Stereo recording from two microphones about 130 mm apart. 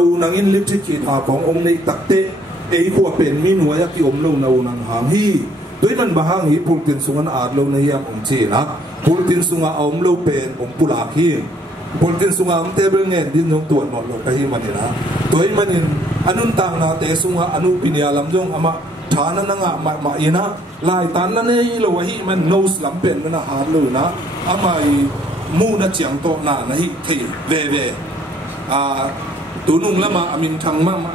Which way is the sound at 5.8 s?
30° right (ahead or behind).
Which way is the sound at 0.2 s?
30° right (ahead or behind).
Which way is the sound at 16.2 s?
40° right (ahead or behind).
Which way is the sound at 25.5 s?
40° right (ahead or behind).